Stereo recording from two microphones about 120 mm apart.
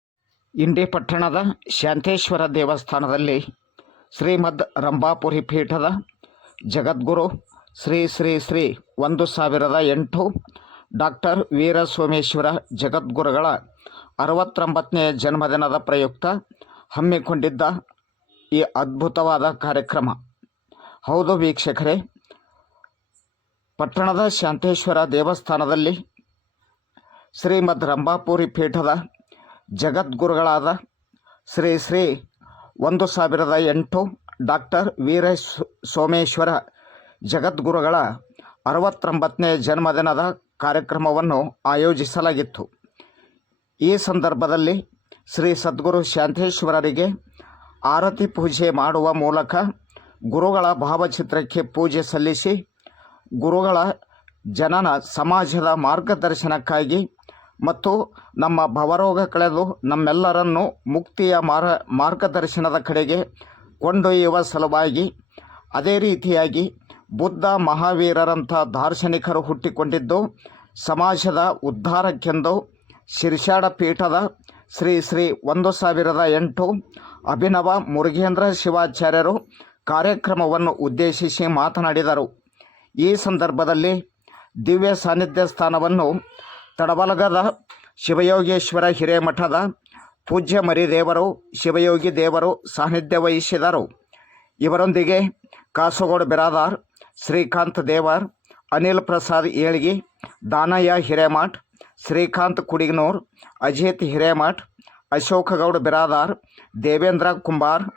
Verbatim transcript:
ಇಂಡಿ ಪಟ್ಟಣದ ಶಾಂತೇಶ್ವರ ದೇವಸ್ಥಾನದಲ್ಲಿ ಶ್ರೀಮದ್ ರಂಭಾಪುರಿ ಪೀಠದ ಜಗದ್ಗುರು ಶ್ರೀ ಶ್ರೀ ಶ್ರೀ ಒಂದು ಸಾವಿರದ ಎಂಟು ಡಾಕ್ಟರ್ ವೀರಸೋಮೇಶ್ವರ ಜಗದ್ಗುರುಗಳ ಅರವತ್ತೊಂಬತ್ತನೇ ಜನ್ಮದಿನದ ಪ್ರಯುಕ್ತ ಹಮ್ಮಿಕೊಂಡಿದ್ದ ಈ ಅದ್ಭುತವಾದ ಕಾರ್ಯಕ್ರಮ. ಹೌದು ವೀಕ್ಷಕರೇ, ಪಟ್ಟಣದ ಶಾಂತೇಶ್ವರ ದೇವಸ್ಥಾನದಲ್ಲಿ ಶ್ರೀಮದ್ ರಂಭಾಪುರಿ ಪೀಠದ ಜಗದ್ಗುರುಗಳಾದ ಶ್ರೀ ಶ್ರೀ ಒಂದು ಸಾವಿರದ ಎಂಟು ಡಾಕ್ಟರ್ ವೀರ ಸೋಮೇಶ್ವರ ಜಗದ್ಗುರುಗಳ ಅರವತ್ತೊಂಬತ್ತನೇ ಜನ್ಮದಿನದ ಕಾರ್ಯಕ್ರಮವನ್ನು ಆಯೋಜಿಸಲಾಗಿತ್ತು. ಈ ಸಂದರ್ಭದಲ್ಲಿ ಶ್ರೀ ಸದ್ಗುರು ಶಾಂತೇಶ್ವರರಿಗೆ ಆರತಿ ಪೂಜೆ ಮಾಡುವ ಮೂಲಕ ಗುರುಗಳ ಭಾವಚಿತ್ರಕ್ಕೆ ಪೂಜೆ ಸಲ್ಲಿಸಿ ಗುರುಗಳ ಜನನ ಸಮಾಜದ ಮಾರ್ಗದರ್ಶನಕ್ಕಾಗಿ ಮತ್ತು ನಮ್ಮ ಭವರೋಗ ಕಳೆದು ನಮ್ಮೆಲ್ಲರನ್ನು ಮುಕ್ತಿಯ ಮಾರ ಮಾರ್ಗದರ್ಶನದ ಕಡೆಗೆ ಕೊಂಡೊಯ್ಯುವ ಸಲುವಾಗಿ, ಅದೇ ರೀತಿಯಾಗಿ ಬುದ್ಧ ಮಹಾವೀರರಂಥ ದಾರ್ಶನಿಕರು ಹುಟ್ಟಿಕೊಂಡಿದ್ದು ಸಮಾಜದ ಉದ್ಧಾರಕ್ಕೆಂದು ಶಿರ್ಷಾಡ ಪೀಠದ ಶ್ರೀ ಶ್ರೀ ಒಂದು ಸಾವಿರದ ಎಂಟು ಅಭಿನವ ಮುರುಘೇಂದ್ರ ಶಿವಾಚಾರ್ಯರು ಕಾರ್ಯಕ್ರಮವನ್ನು ಉದ್ದೇಶಿಸಿ ಮಾತನಾಡಿದರು. ಈ ಸಂದರ್ಭದಲ್ಲಿ ದಿವ್ಯ ಸಾನ್ನಿಧ್ಯ ಸ್ಥಾನವನ್ನು ತಡಬಲಗದ ಶಿವಯೋಗೇಶ್ವರ ಹಿರೇಮಠದ ಪೂಜ್ಯ ಮರಿದೇವರು ಶಿವಯೋಗಿ ದೇವರು ಸಾನ್ನಿಧ್ಯ ವಹಿಸಿದರು. ಇವರೊಂದಿಗೆ ಕಾಸರಗೋಡು ಬಿರಾದಾರ್, ಶ್ರೀಕಾಂತ್ ದೇವರ್, ಅನಿಲ್ ಪ್ರಸಾದ್ ಏಳ್ಗಿ, ದಾನಯ್ಯ ಹಿರೇಮಠ್, ಶ್ರೀಕಾಂತ್ ಕುಡಿಗನೂರ್, ಅಜಿತ್ ಹಿರೇಮಠ್, ಅಶೋಕ ಗೌಡ ಬಿರಾದಾರ್, ದೇವೇಂದ್ರ ಕುಂಬಾರ್,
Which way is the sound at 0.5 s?
60° left (ahead or behind).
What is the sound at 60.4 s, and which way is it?
Speech, 15° left (ahead or behind).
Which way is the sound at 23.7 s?
30° left (ahead or behind).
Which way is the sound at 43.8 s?
25° left (ahead or behind).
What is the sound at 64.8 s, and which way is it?
Speech, 30° left (ahead or behind).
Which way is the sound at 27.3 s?
30° left (ahead or behind).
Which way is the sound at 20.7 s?
35° left (ahead or behind).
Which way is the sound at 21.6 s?
35° left (ahead or behind).